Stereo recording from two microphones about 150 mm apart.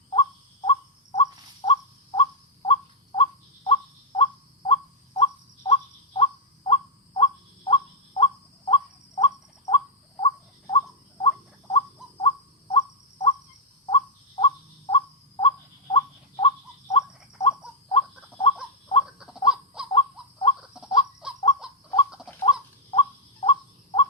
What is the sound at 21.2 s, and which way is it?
Baby laughter, 5° right (ahead or behind).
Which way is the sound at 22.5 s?
35° left (ahead or behind).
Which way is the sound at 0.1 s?
40° left (ahead or behind).